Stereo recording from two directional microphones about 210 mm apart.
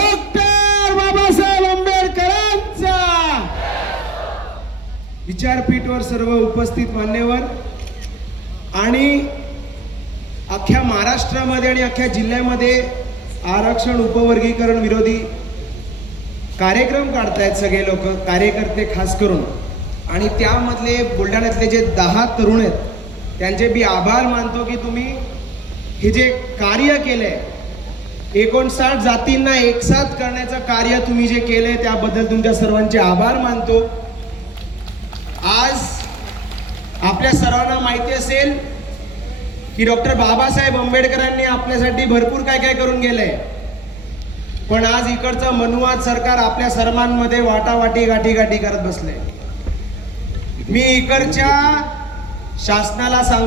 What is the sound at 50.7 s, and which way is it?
A man's voice, 55° left (ahead or behind).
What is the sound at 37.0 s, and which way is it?
A man's voice, 55° left (ahead or behind).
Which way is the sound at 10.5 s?
55° left (ahead or behind).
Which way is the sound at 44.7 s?
55° left (ahead or behind).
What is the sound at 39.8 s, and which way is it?
A man's voice, 55° left (ahead or behind).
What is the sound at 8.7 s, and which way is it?
A man's voice, 55° left (ahead or behind).